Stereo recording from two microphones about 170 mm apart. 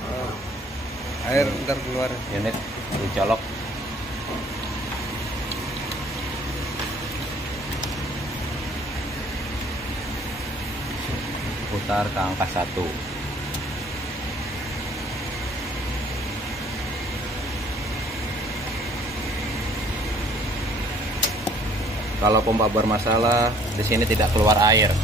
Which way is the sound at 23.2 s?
20° right (ahead or behind).